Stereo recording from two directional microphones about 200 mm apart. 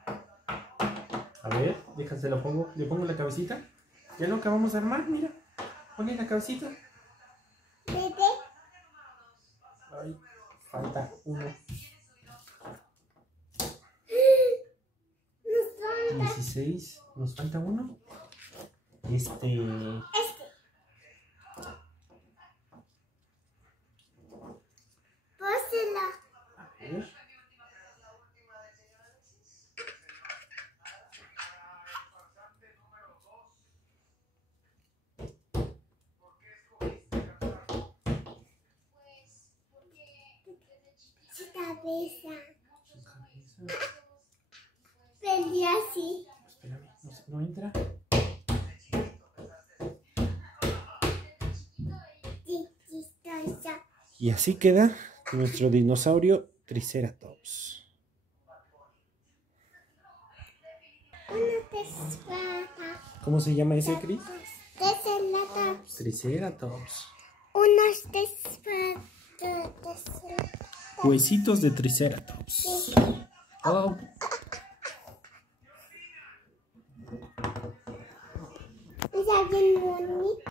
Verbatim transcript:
A ver, déjase, lo pongo, le pongo la cabecita. Ya lo acabamos de armar, mira. Ponle la cabecita. Ay, falta uno. dieciséis, nos falta uno. Este. Este. Pásela. A ver. Su cabeza. Su cabeza. Perdí así. Espérame, no, no entra. Y así queda nuestro dinosaurio Triceratops. ¿Cómo se llama ese, Cris? Triceratops. Triceratops. Unos Triceratops. Huesitos de Triceratops. Sí. Oh. Está bien bonito.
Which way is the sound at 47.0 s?
15° right (ahead or behind).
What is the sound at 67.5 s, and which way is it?
A child's voice, 40° left (ahead or behind).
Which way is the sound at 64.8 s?
30° left (ahead or behind).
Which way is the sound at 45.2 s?
5° left (ahead or behind).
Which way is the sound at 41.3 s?
Centre (ahead or behind).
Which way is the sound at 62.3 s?
15° right (ahead or behind).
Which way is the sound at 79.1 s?
20° left (ahead or behind).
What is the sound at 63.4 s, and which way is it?
Speech, 10° left (ahead or behind).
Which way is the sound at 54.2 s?
35° right (ahead or behind).